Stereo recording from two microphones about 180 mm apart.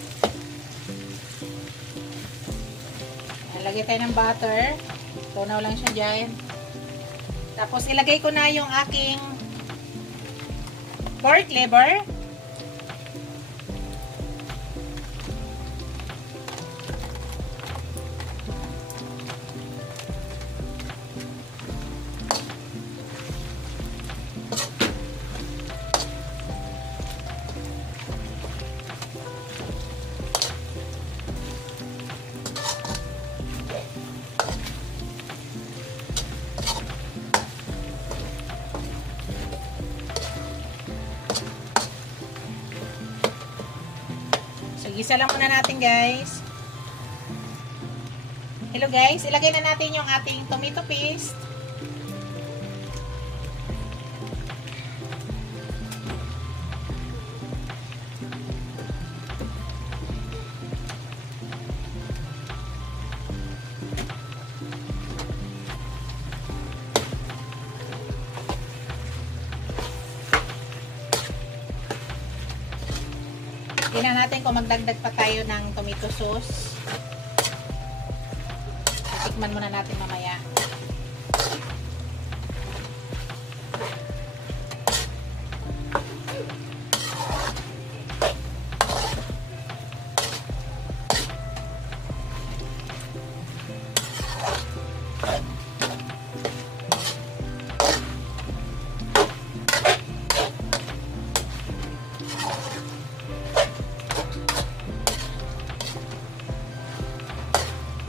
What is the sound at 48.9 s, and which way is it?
A woman's voice, 30° left (ahead or behind).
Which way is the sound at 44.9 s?
35° left (ahead or behind).